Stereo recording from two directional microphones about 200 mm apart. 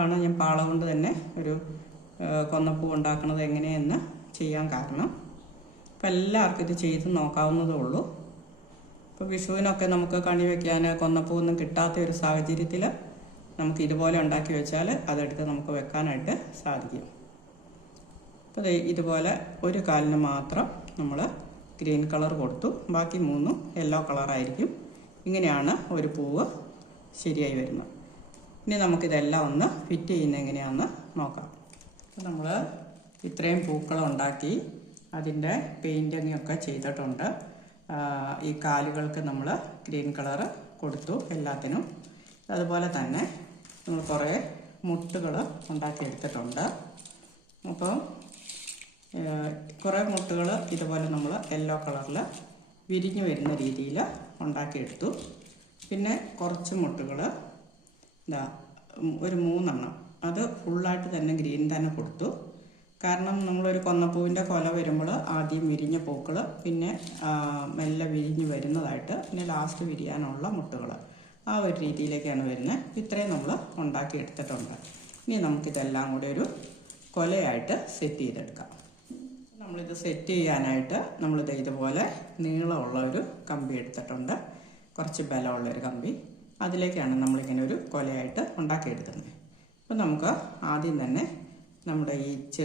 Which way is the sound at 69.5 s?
25° left (ahead or behind).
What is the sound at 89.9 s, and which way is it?
Speech, 25° left (ahead or behind).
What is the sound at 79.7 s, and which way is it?
Speech, 30° left (ahead or behind).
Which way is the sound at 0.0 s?
30° left (ahead or behind).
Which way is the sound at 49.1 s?
30° left (ahead or behind).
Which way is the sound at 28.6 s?
30° left (ahead or behind).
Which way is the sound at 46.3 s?
25° left (ahead or behind).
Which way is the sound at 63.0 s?
35° left (ahead or behind).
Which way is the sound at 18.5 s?
30° left (ahead or behind).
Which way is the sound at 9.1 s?
30° left (ahead or behind).